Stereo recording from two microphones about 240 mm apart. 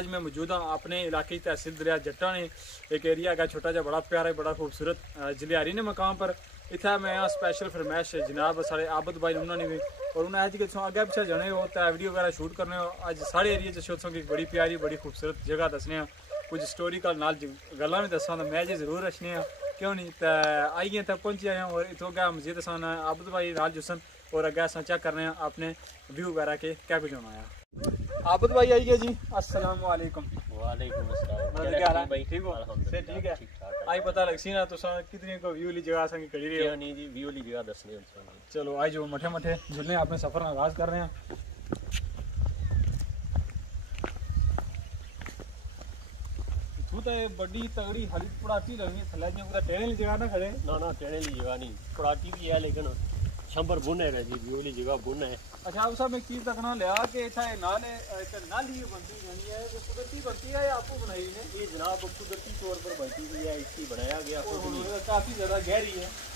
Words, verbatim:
मैं मौजूद हाँ अपने इलाके की तहसील दरिया जट्टा ने एक एरिया है छोटा जहा बड़ा प्यारा बड़ा खूबसूरत जलियारी ने मकाम पर इतना मैं स्पैशल फरमैश जनाब साढ़े आबद भाई उन्होंने भी और उन्हें अज कि अगे पिछले जाने हो तो वीडियो वगैरह शूट करने हो अज साढ़े एरिए च की बड़ी प्यारी बड़ी खूबसूरत जगह दसने कुछ स्टोरीकल नाल गल्लां भी दसा तो मैं जी जरूर रचने क्यों नहीं तो आइए तक पहुंची आए और इतों अगर मजीद असान आबद भाई नाल जुसन और अगर अस चेक करने अपने व्यू वगैरह के क्या कुछ होना आया। आबद भाई आई गए जी अस्सलाम वालेकुम। वालेकुम अस्सलाम। क्या हाल है भाई? ठीक हो? से ठीक है। आई पता लग सी ना तो कितनी को व्यू ली जगह संग खड़ी रही है नहीं जी व्यू ली जगह दसनी है। चलो आज जो मठे मठे जुलने अपने सफर का आगाज कर रहे हैं। तू तो बड़ी तगड़ी हरी पड़ाटी लगनी थले जो पूरा टेढ़े ली जगह ना खड़े ना ना टेढ़े ली जगह नहीं पड़ाटी भी है लेकिन शंबर बुन है जी व्यू ली जगह बुन है। अच्छा अब साहब एक चीज तकना लिया कि अच्छा नाल नाल ही बनती यानी है ये कुदरती बनती है या आपको बनाई है? ये जनाब कुदरती तौर पर बनती हुई है इसकी बनाया गया काफी ज्यादा गहरी है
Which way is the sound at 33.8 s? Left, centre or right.
Centre.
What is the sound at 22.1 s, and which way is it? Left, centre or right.
Speech, centre.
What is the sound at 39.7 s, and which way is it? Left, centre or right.
Speech, centre.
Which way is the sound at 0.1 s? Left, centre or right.
Centre.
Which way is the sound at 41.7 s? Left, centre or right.
Right.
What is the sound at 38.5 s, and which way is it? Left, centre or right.
Speech, centre.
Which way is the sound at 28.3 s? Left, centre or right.
Centre.